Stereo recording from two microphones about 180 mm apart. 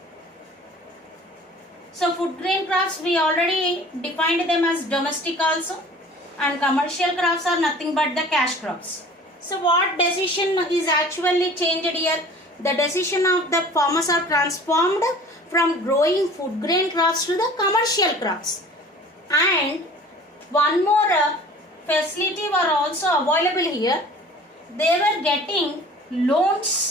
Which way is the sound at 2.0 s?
5° left (ahead or behind).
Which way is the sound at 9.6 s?
25° left (ahead or behind).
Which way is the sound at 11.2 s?
10° left (ahead or behind).